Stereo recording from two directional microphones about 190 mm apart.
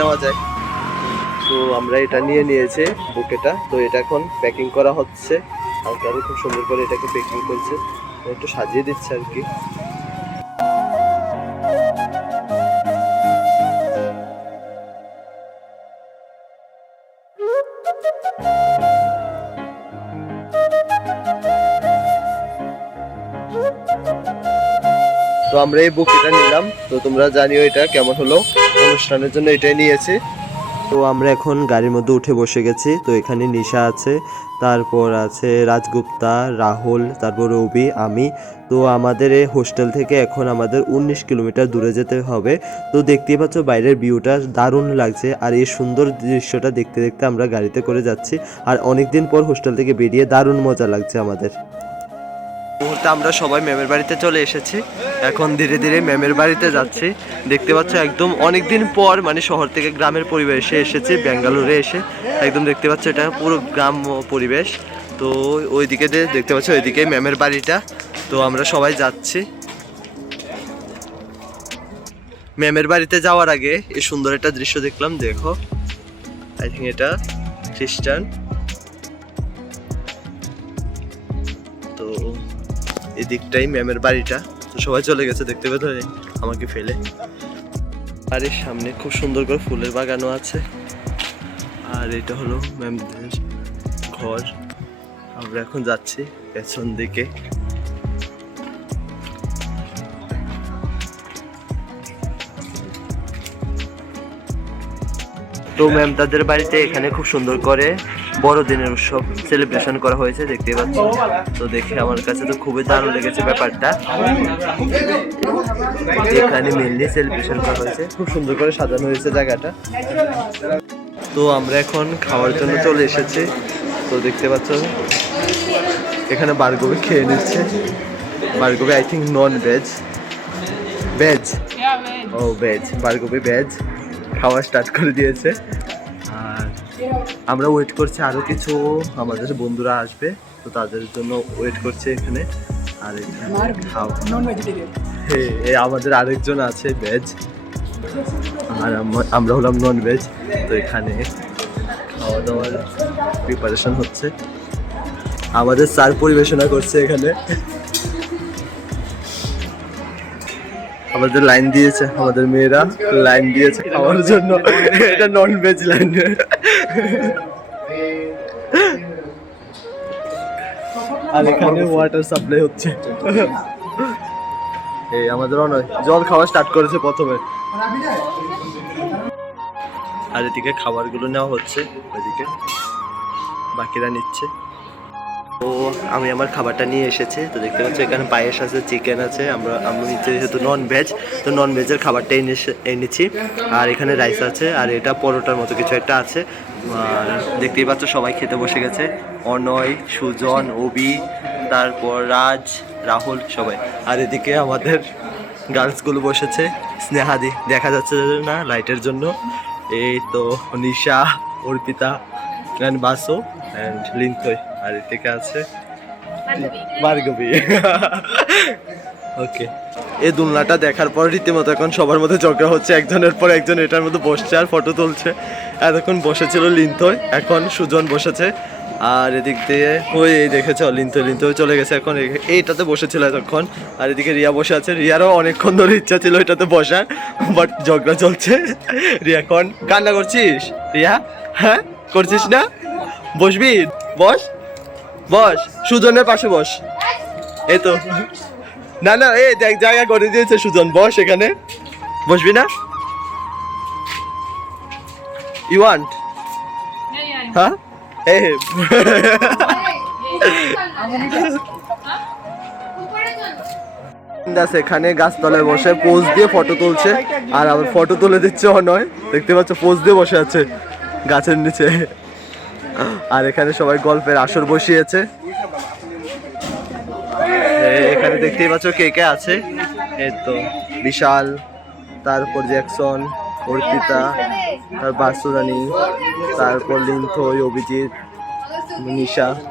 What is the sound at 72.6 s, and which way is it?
Speech, centre (ahead or behind).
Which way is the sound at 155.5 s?
15° left (ahead or behind).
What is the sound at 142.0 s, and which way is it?
Speech, 5° left (ahead or behind).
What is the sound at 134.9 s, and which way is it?
Speech, 15° left (ahead or behind).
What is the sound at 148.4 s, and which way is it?
Music, centre (ahead or behind).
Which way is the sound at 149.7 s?
Centre (ahead or behind).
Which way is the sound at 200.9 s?
10° left (ahead or behind).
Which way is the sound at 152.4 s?
Centre (ahead or behind).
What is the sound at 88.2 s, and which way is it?
Speech, centre (ahead or behind).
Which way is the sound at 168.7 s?
15° left (ahead or behind).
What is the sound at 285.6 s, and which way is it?
A man's voice, 15° left (ahead or behind).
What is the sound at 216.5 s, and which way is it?
A man's voice, 40° left (ahead or behind).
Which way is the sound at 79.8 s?
Centre (ahead or behind).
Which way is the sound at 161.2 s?
15° left (ahead or behind).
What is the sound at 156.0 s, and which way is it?
A man's voice, 15° left (ahead or behind).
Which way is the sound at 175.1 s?
15° left (ahead or behind).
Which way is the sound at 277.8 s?
5° left (ahead or behind).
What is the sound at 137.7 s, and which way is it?
Speech, 10° left (ahead or behind).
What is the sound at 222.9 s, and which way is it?
Speech, 5° left (ahead or behind).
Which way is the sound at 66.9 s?
Centre (ahead or behind).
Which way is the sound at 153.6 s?
15° left (ahead or behind).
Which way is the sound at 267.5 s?
5° left (ahead or behind).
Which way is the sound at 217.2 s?
10° left (ahead or behind).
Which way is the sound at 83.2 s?
Centre (ahead or behind).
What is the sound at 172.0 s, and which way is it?
A man's voice, 5° left (ahead or behind).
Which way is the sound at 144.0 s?
Centre (ahead or behind).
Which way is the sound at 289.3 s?
5° left (ahead or behind).